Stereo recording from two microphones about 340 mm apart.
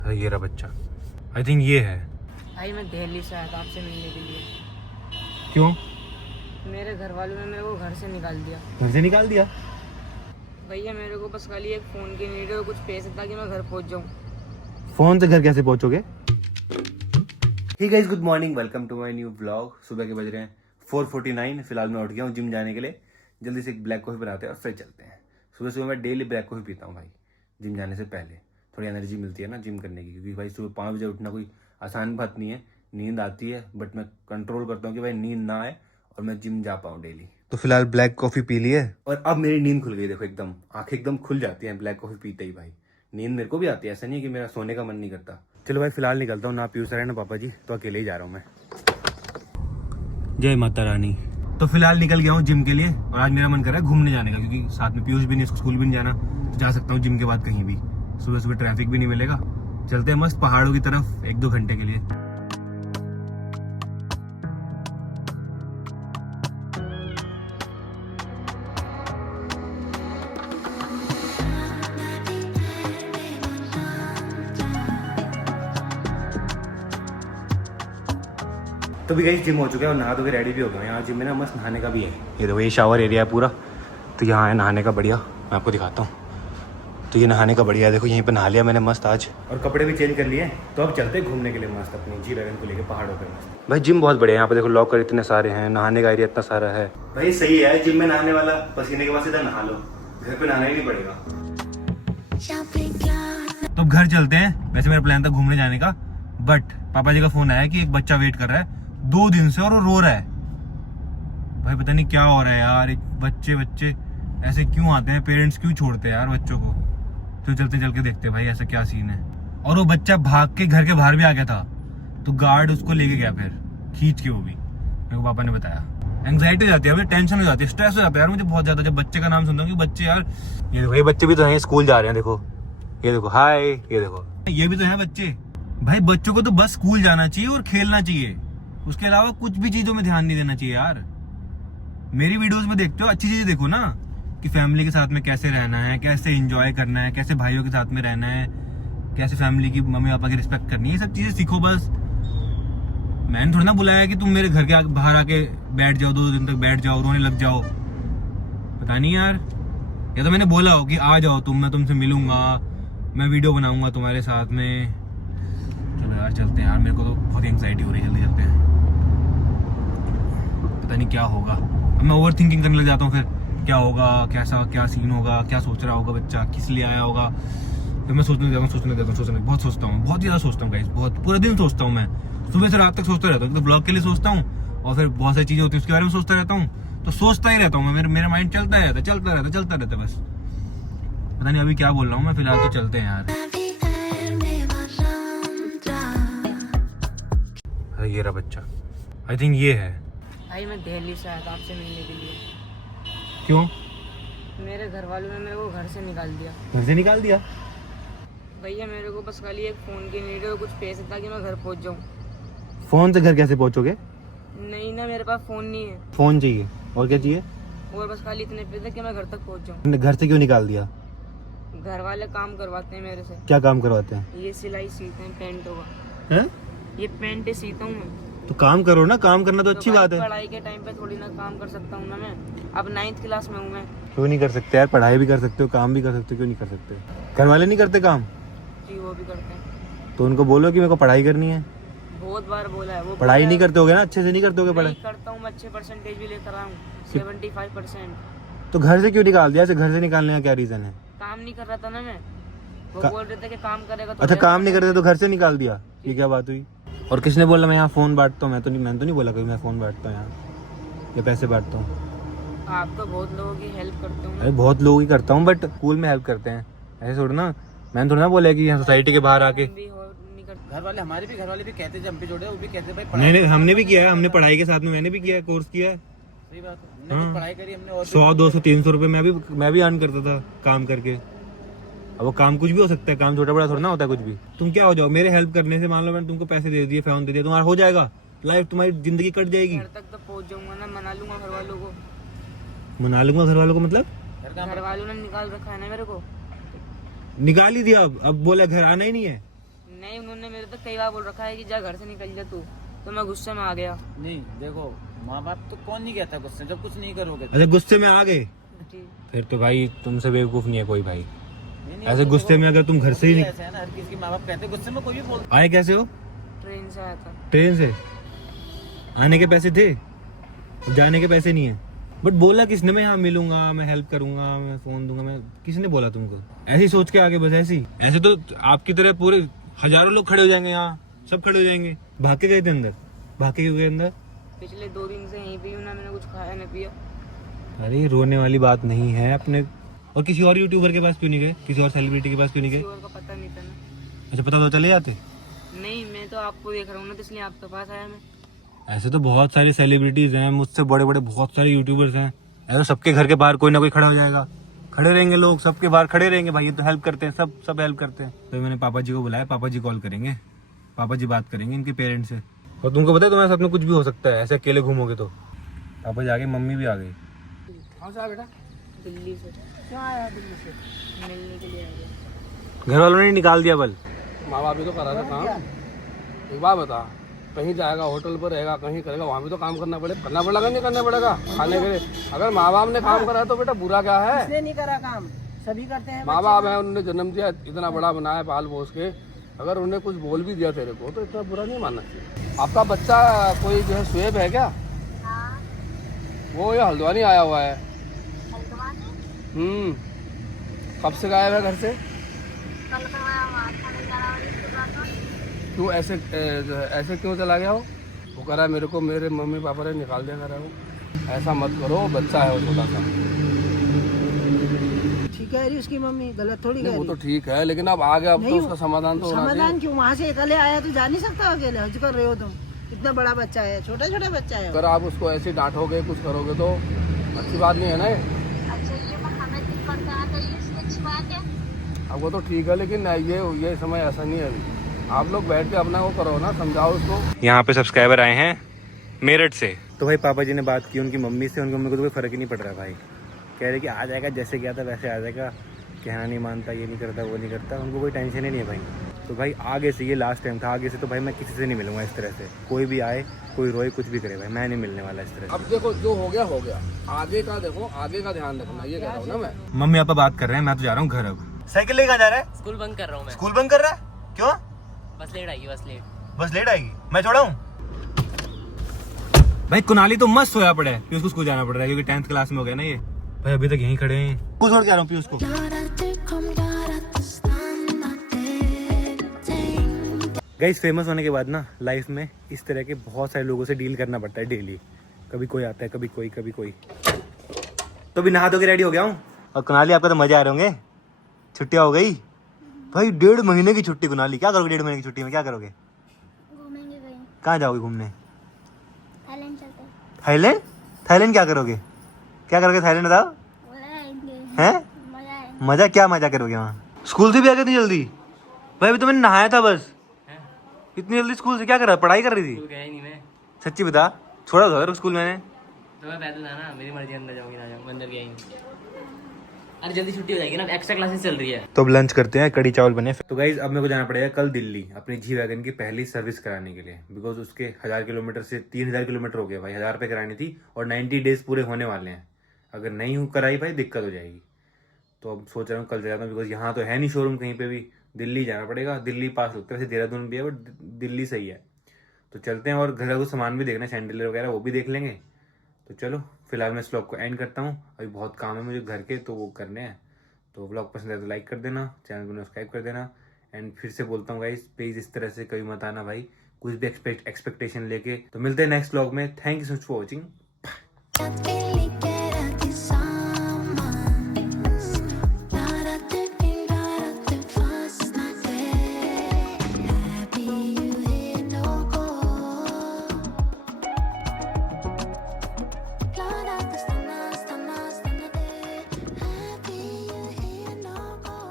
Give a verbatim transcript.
ये रहा बच्चा, आई थिंक ये है। भाई मैं दिल्ली से आया था आपसे मिलने के लिए। क्यों? मेरे घर वालों ने मेरे को घर से निकाल दिया। घर से निकाल दिया? भैया मेरे को बस खाली एक फ़ोन की नीड है, कुछ पैसे ताकि मैं घर पहुंच जाऊं। फ़ोन से घर कैसे पहुंचोगे? Hey guys, good morning, welcome to my new blog. सुबह के बज रहे हैं फोर फोर्टी नाइन। फिलहाल मैं उठ गया हूँ जिम जाने के लिए। जल्दी से एक ब्लैक कॉफ़ी बनाते हैं और फिर चलते हैं। सुबह सुबह मैं डेली ब्लैक कॉफ़ी पीता हूँ भाई, जिम जाने से पहले। थोड़ी एनर्जी मिलती है ना जिम करने की, क्योंकि भाई सुबह पाँच बजे उठना कोई आसान बात नहीं है। नींद आती है, बट मैं कंट्रोल करता हूँ कि भाई नींद ना आए और मैं जिम जा पाऊँ डेली। तो फिलहाल ब्लैक कॉफ़ी पी ली है और अब मेरी नींद खुल गई। देखो एकदम आंखें एकदम खुल जाती हैं ब्लैक कॉफ़ी पीते ही। भाई नींद मेरे को भी आती है, ऐसा नहीं है कि मेरा सोने का मन नहीं करता। चलो भाई फिलहाल निकलता हूँ, ना पीयूष है ना पापा जी, तो अकेले ही जा रहा हूँ मैं। जय माता रानी। तो फिलहाल निकल गया हूँ जिम के लिए और आज मेरा मन कर रहा है घूमने जाने का, क्योंकि साथ में पीयूष भी नहीं, स्कूल भी नहीं जाना, तो जा सकता हूँ जिम के बाद कहीं भी। सुबह सुबह ट्रैफिक भी नहीं मिलेगा। चलते हैं मस्त पहाड़ों की तरफ एक दो घंटे के लिए। तो भी गाइस जिम हो चुका है और नहा धो के रेडी भी हो गया। यहाँ जिम में ना मस्त नहाने का भी है। ये देखो ये शावर एरिया है पूरा, तो यहाँ है नहाने का बढ़िया। मैं आपको दिखाता हूँ। तो ये नहाने का बढ़िया है, देखो यहीं पे नहा लिया मैंने मस्त आज, और कपड़े भी चेंज कर लिए। तो अब चलते हैं घूमने के लिए मस्त अपनी जी वैगन को लेकर पहाड़ों पे मस्त। भाई जिम बहुत बढ़िया है, यहाँ पे देखो लॉकर इतने सारे हैं, नहाने का एरिया इतना सारा है। भाई सही है, जिम में नहाने वाला पसीने के बाद सीधा नहा लो, घर पे नहाना ही नहीं पड़ेगा। तो घर चलते हैं। वैसे मेरा प्लान था घूमने जाने का, बट पापा जी का फोन आया कि एक बच्चा वेट कर रहा है दो दिन से और वो रो रहा है। भाई पता नहीं क्या हो रहा है यार, एक बच्चे बच्चे ऐसे क्यों आते हैं, पेरेंट्स क्यों छोड़ते हैं यार बच्चों को। तो चलते चल के देखते भाई ऐसा क्या सीन है। और वो बच्चा भाग के घर के बाहर भी आ गया था, तो गार्ड उसको लेके गया फिर खींच के, वो भी मेरे को पापा ने बताया। एंग्जाइटी हो जाती है, टेंशन हो जाती है, स्ट्रेस हो जाता है यार मुझे बहुत ज्यादा जब बच्चे का नाम सुनता हूँ। बच्चे यार, ये देखो ये बच्चे भी तो है, स्कूल जा रहे हैं, देखो ये देखो हाय, ये देखो ये भी तो है बच्चे। भाई बच्चों को तो बस स्कूल जाना चाहिए और खेलना चाहिए, उसके अलावा कुछ भी चीजों में ध्यान नहीं देना चाहिए यार। मेरी वीडियोस में देखते हो, अच्छी चीजें देखो ना, कि फैमिली के साथ में कैसे रहना है, कैसे एंजॉय करना है, कैसे भाइयों के साथ में रहना है, कैसे फैमिली की मम्मी पापा की रिस्पेक्ट करनी है, ये सब चीजें सीखो बस। मैंने थोड़ा ना बुलाया कि तुम मेरे घर के बाहर आके बैठ जाओ, दो दो दिन तक बैठ जाओ, रोने लग जाओ। पता नहीं यार, या तो मैंने बोला हो कि आ जाओ तुम, मैं तुमसे मिलूंगा, मैं वीडियो बनाऊंगा तुम्हारे साथ में, चलो यार चलते हैं यार, मेरे को तो बहुत एंग्जाइटी हो रही है, जल्दी चलते हैं, पता नहीं क्या होगा। अब मैं ओवर थिंकिंग करने लग जाता हूँ, फिर क्या होगा, कैसा क्या सीन होगा, क्या सोच रहा होगा बच्चा, किस लिए आया होगा, फिर मैं सोचने देता हूँ सोचने देता हूँ सोचने बहुत सोचता हूँ, बहुत ज़्यादा सोचता हूँ गाइस, बहुत पूरे दिन सोचता हूँ मैं, सुबह से रात तक सोचता रहता हूँ। तो ब्लॉग के लिए सोचता हूँ और फिर बहुत सारी चीज़ें होती है उसके बारे में सोचता रहता हूँ, तो सोचता ही रहता हूँ मैं, मेरे मेरा माइंड चलता रहता है चलता रहता है चलता रहता है बस, पता नहीं अभी क्या बोल रहा हूँ मैं। फिलहाल तो चलते हैं यार। अरे ये रहा बच्चा, आई थिंक ये है भाई। मैं दिल्ली से आया था आपसे मिलने के लिए। क्यों? मेरे घर वालों ने मेरे को घर से निकाल दिया। घर से निकाल दिया? भैया मेरे को बस खाली एक फोन की नीड है, कुछ पैसे ताकि मैं घर पहुंच जाऊं। फोन से घर कैसे पहुंचोगे? नहीं ना, मेरे पास फोन नहीं है। फोन चाहिए और क्या चाहिए? और बस खाली इतने पैसे कि मैं घर तक पहुंच जाऊं। घर से क्यों निकाल दिया? घर वाले काम करवाते हैं मेरे से। क्या काम करवाते हैं? ये सिलाई सीते हैं, पेंट होगा है? ये पेंट सीता हूँ मैं। तो काम करो ना, काम करना तो, तो अच्छी बात है। पढ़ाई के टाइम पे थोड़ी ना काम कर सकता हूँ ना मैं, अब नाइन्थ क्लास में हूँ मैं। क्यों नहीं कर सकते यार, पढ़ाई भी कर सकते हो, काम भी कर सकते हो, क्यों नहीं कर सकते? घर वाले नहीं करते काम? जी वो भी करते हैं। तो उनको बोलो कि मेरे को पढ़ाई करनी है। बहुत बार बोला है वो। पढ़ाई नहीं करते होगे ना, अच्छे से नहीं करते होगे पढ़ाई? करता हूँ मैं, अच्छे परसेंटेज भी लेकर आया हूँ, सेवेंटी फाइव परसेंट। तो घर से क्यों निकाल दिया? घर से निकालने का क्या रीजन है? काम नहीं कर रहा था ना मैं, वो बोल रहे थे कि काम करेगा तो। अच्छा काम नहीं कर रहे तो घर से निकाल दिया, ये क्या बात हुई? और किसने बोला मैं यहाँ फोन बांटता हूँ? मैं तो नहीं मैंने तो नहीं बोला कभी मैं फोन बांटता हूँ यहाँ या पैसे बांटता हूँ। आप तो बहुत लोगों की हेल्प करते हो। अरे बहुत लोगों की करता हूँ, बट स्कूल में हेल्प करते हैं, ऐसे थोड़ा ना। मैंने थोड़ा ना बोला कि यहाँ सोसाइटी के बाहर आके। घर वाले हमारे भी घर वाले भी कहते थे हम भी जोड़े, वो भी कहते भाई। नहीं नहीं हमने भी किया है, हमने पढ़ाई के साथ में मैंने भी किया है, कोर्स किया है। सही बात है, हमने पढ़ाई करी हमने। और सौ दो सौ तीन सौ रुपए मैं भी मैं भी अर्न करता था काम करके। अब वो काम कुछ भी हो सकता है, काम छोटा बड़ा थोड़ा ना होता है कुछ भी। तुम क्या हो जाओ मेरे हेल्प करने से, मान लो मैंने तुमको पैसे दे दिए, फोन दे दिया, तुम्हारा हो जाएगा, लाइफ तुम्हारी जिंदगी कट जाएगी। घर तक तो पहुंच जाऊंगा ना, मना लूंगा घर वालों को। मना लूंगा घर वालों को मतलब? घर वालों ने निकाल रखा है ना मेरे को। निकाल ही दिया? अब अब बोला घर आना ही नहीं है? नहीं, उन्होंने मेरे तक कई बार बोल रखा है कि जा घर से निकल जा तू, तो मैं गुस्से में आ गया। नहीं देखो माँ बाप तो कौन नहीं कहता गुस्से, जब कुछ नहीं करोगे। अच्छा गुस्से में आ गए? फिर तो भाई तुमसे बेवकूफ नहीं है कोई भाई। ऐसे गुस्से में अगर तुम घर से ही नहीं, ऐसे है ना, हर किसी के माँ बाप कहते गुस्से में कोई भी बोलता। आए कैसे हो? ट्रेन से आया था। ट्रेन से आने के पैसे थे, जाने के पैसे नहीं है। बट बोला किसने मैं यहाँ मिलूंगा, मैं हेल्प करूंगा, मैं फोन दूंगा, मैं किसने बोला तुमको? ऐसी सोच के आगे बस ऐसी। ऐसे तो आपकी तरह पूरे हजारों लोग खड़े हो जाएंगे यहाँ, सब खड़े हो जाएंगे। भाग के गए थे अंदर? भाग के क्यों गए अंदर? पिछले दो दिन से यहीं पे हूँ ना, मैंने कुछ खाया ना पिया। अरे रोने वाली बात नहीं है अपने। और किसी और यूट्यूबर के पास क्यों नहीं गए? किसी और सेलिब्रिटी के पास क्यों नहीं गए? किसी और का पता नहीं था ना। अच्छा पता तो चले जाते। नहीं मैं तो आपको देख रहा हूँ ना, इसलिए आपके पास आया मैं। ऐसे तो बहुत सारे सेलिब्रिटीज हैं, मुझसे बड़े बड़े बहुत सारे यूट्यूबर्स हैं। ऐसे सबके घर के बाहर कोई ना कोई खड़ा हो जाएगा, खड़े रहेंगे लोग, सबके बाहर खड़े रहेंगे भाई। ये तो हेल्प करते हैं, सब सब हेल्प करते हैं। तो मैंने पापा जी को बुलाया, पापा जी कॉल करेंगे, पापा जी बात करेंगे इनके पेरेंट्स से। और तुमको पता है तुम्हारे साथ में कुछ भी हो सकता है, ऐसे अकेले घूमोगे तो। पापा जी आ गए, मम्मी भी आ गई। कहाँ से आया बेटा? दिल्ली से। क्या आया दिल्ली से? मिलने के लिए आ गया। घर वालों ने निकाल दिया बल? माँ बाप भी तो करा था काम। एक बात बता, कहीं जाएगा, होटल पर रहेगा, कहीं करेगा, वहाँ भी तो काम करना पड़ेगा। करना पड़ेगा नहीं करना पड़ेगा खाने के लिए? अगर माँ बाप ने काम करा तो बेटा बुरा क्या है? इसने नहीं करा काम, सभी करते हैं। माँ बाप है, उन्होंने जन्म दिया, इतना बड़ा बनाया पाल पोस के। अगर उन्हें कुछ बोल भी दिया तेरे को तो इतना बुरा नहीं मानना चाहिए। आपका बच्चा कोई जो है शुएब है क्या? हाँ। वो ये हल्द्वानी आया हुआ है। हम्म कब से गायब है घर से? कल का क्यों ऐसे ऐसे क्यों चला गया? हो वो कह रहा है मेरे को मेरे मम्मी पापा ने निकाल दिया। कह रहा है ऐसा मत करो, बच्चा है वो छोटा सा। ठीक है उसकी मम्मी गलत थोड़ी है। वो तो ठीक है, लेकिन अब आ गया, अब तो उसका समाधान तो होना चाहिए। समाधान क्यों? वहाँ से अकेले आया तो जा नहीं सकता अकेले? हज कर रहे हो तुम, इतना बड़ा बच्चा है, छोटा छोटा बच्चा है। अगर आप उसको ऐसे डांटोगे, कुछ करोगे तो अच्छी बात नहीं है ना। अब वो तो ठीक है, लेकिन ये ये समय ऐसा नहीं है अभी। आप लोग बैठ के अपना वो करो ना, समझाओ उसको। यहाँ पे सब्सक्राइबर आए हैं मेरठ से, तो भाई पापा जी ने बात की उनकी मम्मी से। उनकी मम्मी को तो कोई फर्क ही नहीं पड़ रहा भाई। कह रहे कि आ जाएगा, जैसे गया था वैसे आ जाएगा, कहना नहीं मानता, ये नहीं करता, वो नहीं करता। उनको कोई टेंशन ही नहीं है भाई। तो भाई आगे से, ये लास्ट टाइम था, आगे से तो भाई मैं किसी से नहीं मिलूंगा इस तरह से। कोई भी आए, कोई रोए, कुछ भी करे भाई, मैं नहीं मिलने वाला इस तरह। अब देखो जो हो गया हो गया, आगे का देखो, आगे का ध्यान रखना, ये कह रहा हूँ ना मैं। मम्मी पापा बात कर रहे हैं, मैं तो जा रहा हूँ घर। अब साइकिल लेकर जा रहा है? स्कूल बंद कर रहा हूँ मैं। स्कूल बंद कर रहा है? क्यों? बस लेट आएगी, बस लेट बस लेट आएगी। मैं छोड़ा हूँ भाई। कुनाली तो मस्त सोया पड़ा है, पीयूष को स्कूल जाना पड़ रहा है क्योंकि टेंथ क्लास में हो गया ना ये। भाई अभी तक यहीं खड़े हैं। कुछ और क्या रहा हूँ पीयूष को। गाइस फेमस होने के बाद ना लाइफ में इस तरह के बहुत सारे लोगों से डील करना पड़ता है डेली। कभी कोई आता है, कभी कोई, कभी कोई। तो भी नहा धो के रेडी हो गया हूँ। और कुनाली आपका तो मजे आ रहे होंगे, छुट्टियाँ हो गई भाई। डेढ़ महीने की छुट्टी। कुनाली क्या करोगे डेढ़ महीने की छुट्टी में? क्या करोगे? घूमेंगे भाई। कहाँ जाओगे घूमने? थाईलैंड चलते हैं। थाईलैंड? थाईलैंड क्या करोगे? क्या करोगे थाईलैंड बताओ? हैं? मजा मजा क्या मजा करोगे वहाँ? स्कूल से भी आ गए थे जल्दी भाई? अभी तो मैंने नहाया था बस। इतनी जल्दी स्कूल से क्या कर रहा? पढ़ाई कर रही थी? गया ही नहीं मैं। सच्ची बता, छोड़ा था स्कूल मैंने तो। मैं पैदल था ना, मेरी मर्जी, अंदर जाऊंगी ना जाऊंगी, अंदर गया ही। अरे जल्दी छुट्टी हो जाएगी ना, एक्स्ट्रा क्लासेस चल रही है। तो अब लंच करते हैं, कड़ी चावल बने। तो गाइज अब मेरे को जाना पड़ेगा कल दिल्ली अपनी जी वैगन की पहली सर्विस कराने के लिए, बिकॉज उसके हजार किलोमीटर से तीन हजार किलोमीटर हो गया भाई। हजार रुपये करानी थी और नाइन्टी डेज पूरे होने वाले हैं। अगर नहीं कराई भाई दिक्कत हो जाएगी। तो अब सोच रहा हूँ कल जाता हूँ, बिकॉज यहाँ तो है नहीं शोरूम कहीं पे भी, दिल्ली जाना पड़ेगा। दिल्ली पास होता है, वैसे देहरादून भी है बट दिल्ली सही है। तो चलते हैं, और घर का कुछ सामान भी देखना, सैंडल वगैरह वो भी देख लेंगे। तो चलो फिलहाल मैं इस व्लॉग को एंड करता हूँ। अभी बहुत काम है मुझे घर के, तो वो करने हैं। तो व्लॉग पसंद है तो लाइक कर देना, चैनल को सब्सक्राइब कर देना। एंड फिर से बोलता हूँ गाइस, प्लीज इस तरह से कभी मत आना भाई, कुछ भी एक्सपेक्ट एक्सपेक्टेशन लेके। तो मिलते हैं नेक्स्ट व्लॉग में। Thank you so much for watching.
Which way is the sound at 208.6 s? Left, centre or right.
Centre.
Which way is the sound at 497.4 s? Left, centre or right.
Centre.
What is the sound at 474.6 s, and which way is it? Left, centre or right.
Speech, centre.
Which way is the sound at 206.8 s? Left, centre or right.
Right.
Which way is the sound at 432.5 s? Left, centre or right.
Centre.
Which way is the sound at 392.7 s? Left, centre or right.
Centre.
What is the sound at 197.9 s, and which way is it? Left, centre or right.
Vehicle, centre.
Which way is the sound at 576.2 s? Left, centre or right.
Centre.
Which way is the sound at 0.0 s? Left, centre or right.
Centre.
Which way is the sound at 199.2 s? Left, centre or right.
Centre.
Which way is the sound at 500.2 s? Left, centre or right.
Centre.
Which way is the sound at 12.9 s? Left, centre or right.
Centre.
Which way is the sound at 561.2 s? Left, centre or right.
Centre.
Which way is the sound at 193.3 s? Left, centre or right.
Centre.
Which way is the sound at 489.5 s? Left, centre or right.
Centre.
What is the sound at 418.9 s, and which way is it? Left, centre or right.
Speech, centre.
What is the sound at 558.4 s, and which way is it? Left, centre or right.
Speech, centre.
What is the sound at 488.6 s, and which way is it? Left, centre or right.
A man's voice, centre.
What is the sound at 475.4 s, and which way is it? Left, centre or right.
Music, centre.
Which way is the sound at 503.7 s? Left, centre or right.
Centre.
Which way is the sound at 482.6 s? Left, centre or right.
Centre.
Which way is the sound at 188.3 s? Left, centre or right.
Left.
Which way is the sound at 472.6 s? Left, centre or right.
Centre.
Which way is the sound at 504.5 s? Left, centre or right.
Centre.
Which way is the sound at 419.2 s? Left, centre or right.
Left.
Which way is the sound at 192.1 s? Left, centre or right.
Right.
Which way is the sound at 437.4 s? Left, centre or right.
Centre.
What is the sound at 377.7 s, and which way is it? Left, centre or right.
A man's voice, centre.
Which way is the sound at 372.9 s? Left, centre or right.
Centre.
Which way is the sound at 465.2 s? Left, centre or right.
Centre.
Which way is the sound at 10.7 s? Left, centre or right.
Centre.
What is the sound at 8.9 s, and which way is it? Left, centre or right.
Speech, right.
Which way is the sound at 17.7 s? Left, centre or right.
Centre.